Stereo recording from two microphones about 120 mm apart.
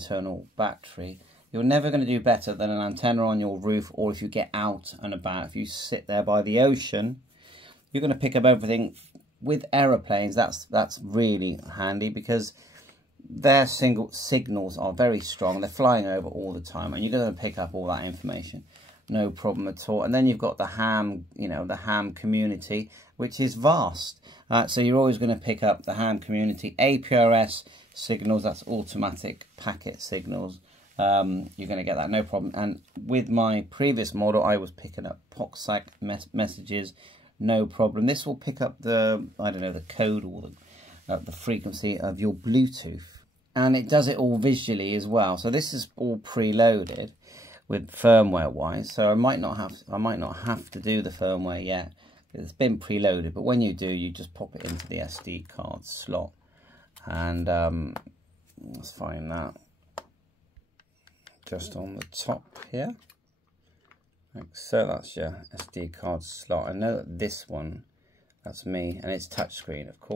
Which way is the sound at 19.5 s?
25° right (ahead or behind).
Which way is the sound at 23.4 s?
35° right (ahead or behind).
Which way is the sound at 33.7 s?
35° right (ahead or behind).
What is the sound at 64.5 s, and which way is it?
Speech, 25° right (ahead or behind).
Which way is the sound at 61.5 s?
25° right (ahead or behind).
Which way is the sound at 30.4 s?
65° right (ahead or behind).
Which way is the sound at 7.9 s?
50° right (ahead or behind).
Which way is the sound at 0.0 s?
35° right (ahead or behind).